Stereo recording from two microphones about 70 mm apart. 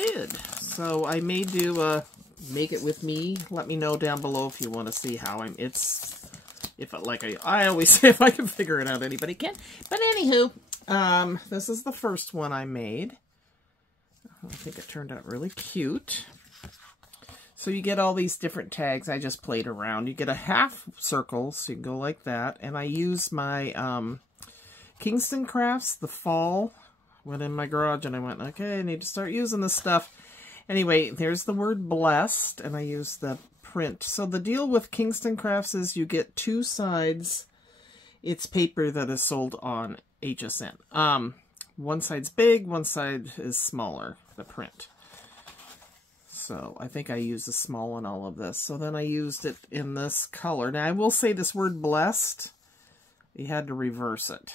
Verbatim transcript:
did. So I may do a make it with me. Let me know down below if you want to see how I'm, it's, if like I, I always say if I can figure it out, anybody can. But anywho, um, this is the first one I made. I think it turned out really cute. So you get all these different tags. I just played around. You get a half circle, so you can go like that. And I use my um, Kingston Crafts, the fall. Went in my garage and I went, okay, I need to start using this stuff. Anyway, there's the word blessed, and I use the print. So the deal with Kingston Crafts is you get two sides. It's paper that is sold on H S N. Um, one side's big, one side is smaller, the print. So I think I used a small in all of this. So then I used it in this color. Now I will say this word blessed, you had to reverse it.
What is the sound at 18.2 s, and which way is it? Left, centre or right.
Speech, left.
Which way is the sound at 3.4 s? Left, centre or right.
Left.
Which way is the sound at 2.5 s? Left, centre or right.
Left.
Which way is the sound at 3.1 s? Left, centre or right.
Left.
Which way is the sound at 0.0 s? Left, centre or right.
Left.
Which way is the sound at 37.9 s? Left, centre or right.
Left.